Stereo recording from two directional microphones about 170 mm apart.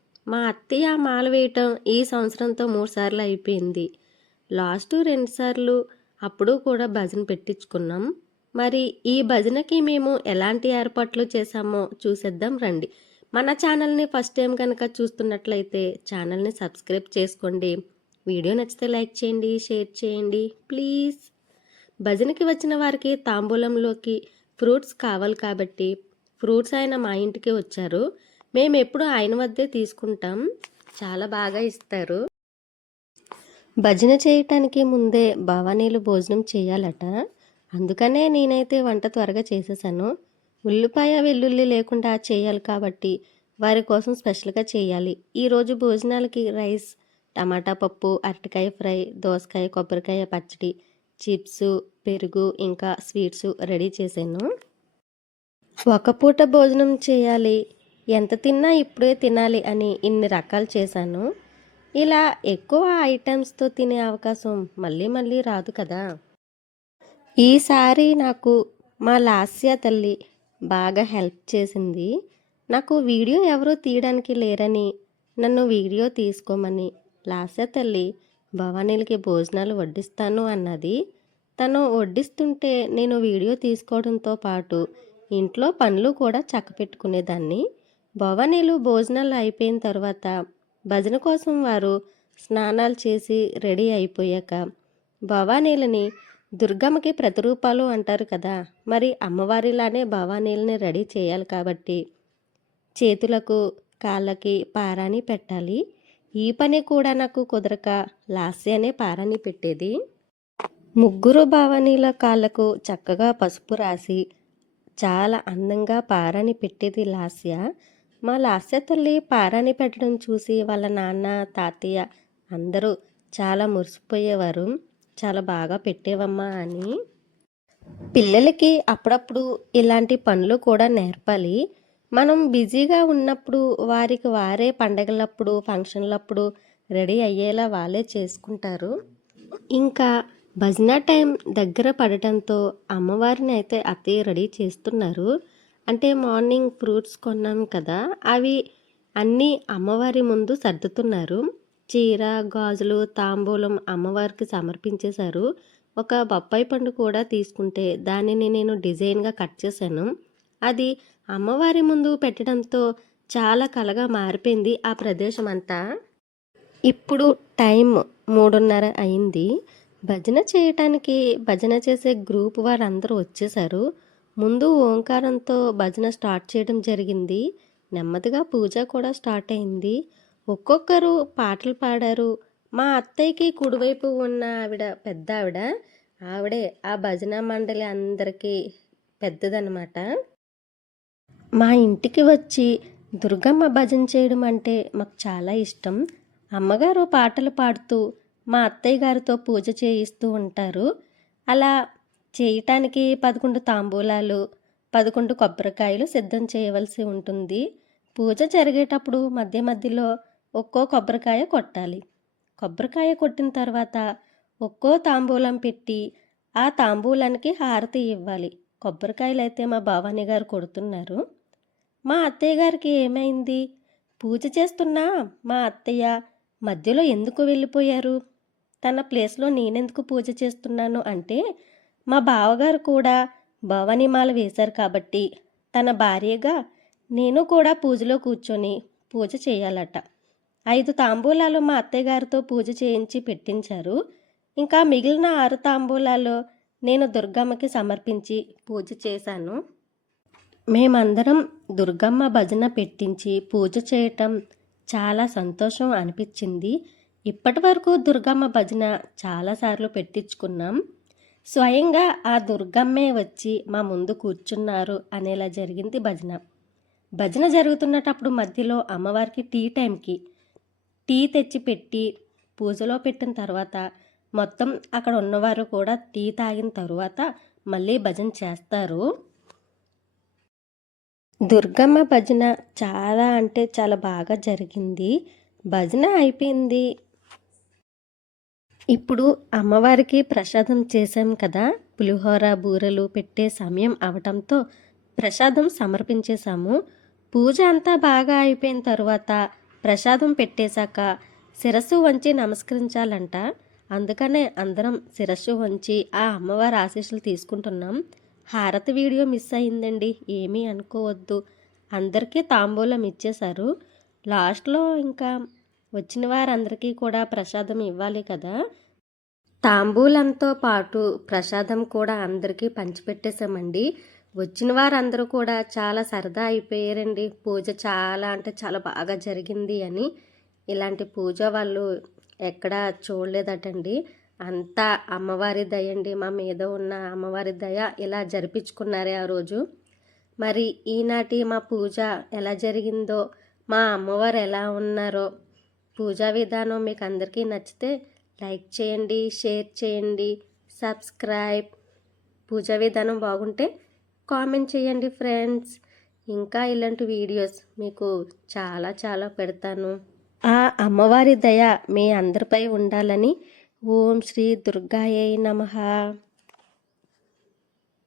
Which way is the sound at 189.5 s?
15° left (ahead or behind).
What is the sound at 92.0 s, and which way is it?
Speech, 40° left (ahead or behind).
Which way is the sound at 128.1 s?
45° left (ahead or behind).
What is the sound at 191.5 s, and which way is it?
A woman's voice, 40° left (ahead or behind).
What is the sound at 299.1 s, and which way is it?
A woman's voice, 45° left (ahead or behind).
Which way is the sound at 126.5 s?
15° left (ahead or behind).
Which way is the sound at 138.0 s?
30° left (ahead or behind).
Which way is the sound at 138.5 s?
20° left (ahead or behind).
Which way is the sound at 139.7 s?
35° left (ahead or behind).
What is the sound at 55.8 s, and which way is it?
A woman's voice, 50° left (ahead or behind).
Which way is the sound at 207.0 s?
35° left (ahead or behind).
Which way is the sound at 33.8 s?
50° left (ahead or behind).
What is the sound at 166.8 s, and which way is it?
Speech, 50° left (ahead or behind).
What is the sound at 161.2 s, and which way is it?
Speech, 45° left (ahead or behind).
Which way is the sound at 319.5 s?
20° left (ahead or behind).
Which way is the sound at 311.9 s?
35° left (ahead or behind).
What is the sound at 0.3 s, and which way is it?
Speech, 30° left (ahead or behind).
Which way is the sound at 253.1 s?
45° left (ahead or behind).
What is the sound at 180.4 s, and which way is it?
Speech, 55° left (ahead or behind).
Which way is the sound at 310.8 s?
50° left (ahead or behind).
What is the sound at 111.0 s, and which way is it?
A woman's voice, 55° left (ahead or behind).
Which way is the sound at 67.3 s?
55° left (ahead or behind).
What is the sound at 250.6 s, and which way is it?
A woman's voice, 40° left (ahead or behind).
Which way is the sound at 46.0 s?
40° left (ahead or behind).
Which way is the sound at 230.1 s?
45° left (ahead or behind).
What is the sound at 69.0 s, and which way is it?
Speech, 45° left (ahead or behind).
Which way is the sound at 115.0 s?
45° left (ahead or behind).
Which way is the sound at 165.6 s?
15° left (ahead or behind).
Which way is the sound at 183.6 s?
30° left (ahead or behind).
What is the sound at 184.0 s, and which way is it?
A woman's voice, 15° left (ahead or behind).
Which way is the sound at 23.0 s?
35° left (ahead or behind).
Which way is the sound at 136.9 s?
35° left (ahead or behind).